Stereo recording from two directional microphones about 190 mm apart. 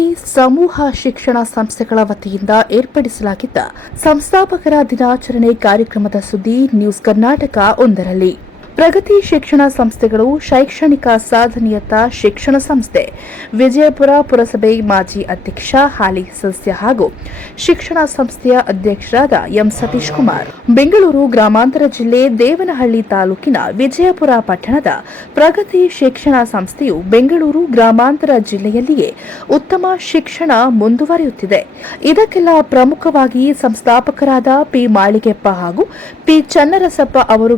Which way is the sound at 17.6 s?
Centre (ahead or behind).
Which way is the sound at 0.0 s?
15° left (ahead or behind).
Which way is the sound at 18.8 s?
10° left (ahead or behind).